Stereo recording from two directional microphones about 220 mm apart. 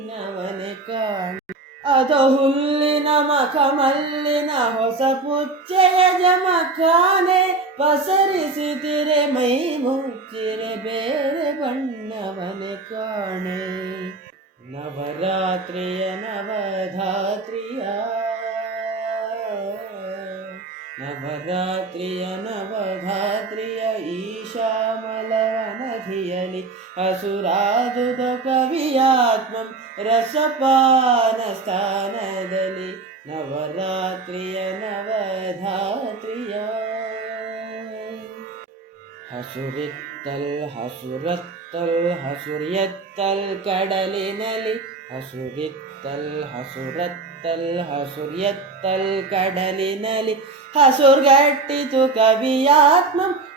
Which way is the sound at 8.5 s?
25° right (ahead or behind).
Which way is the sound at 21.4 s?
25° right (ahead or behind).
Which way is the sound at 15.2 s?
30° right (ahead or behind).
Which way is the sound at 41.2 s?
25° right (ahead or behind).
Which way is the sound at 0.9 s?
20° right (ahead or behind).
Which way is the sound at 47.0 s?
25° right (ahead or behind).